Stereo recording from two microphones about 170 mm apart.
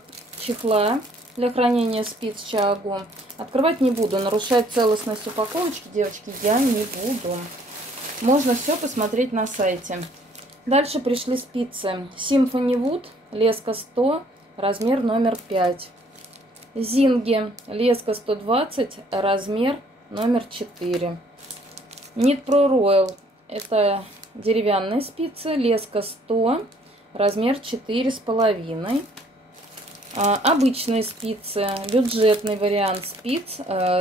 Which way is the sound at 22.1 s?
40° right (ahead or behind).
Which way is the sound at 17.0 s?
35° right (ahead or behind).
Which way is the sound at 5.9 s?
50° right (ahead or behind).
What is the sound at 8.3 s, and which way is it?
Speech, 45° right (ahead or behind).